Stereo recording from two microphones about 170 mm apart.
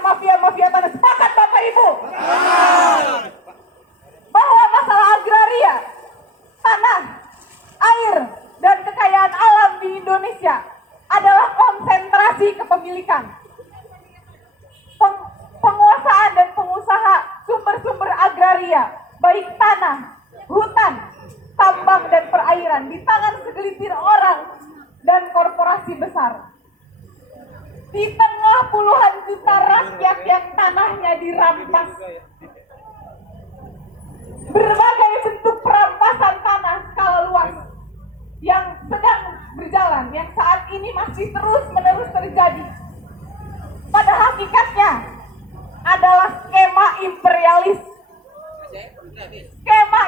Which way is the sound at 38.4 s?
35° left (ahead or behind).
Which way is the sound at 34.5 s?
35° left (ahead or behind).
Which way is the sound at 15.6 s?
15° left (ahead or behind).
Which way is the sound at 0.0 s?
40° left (ahead or behind).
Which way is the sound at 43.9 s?
25° left (ahead or behind).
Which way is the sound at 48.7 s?
35° right (ahead or behind).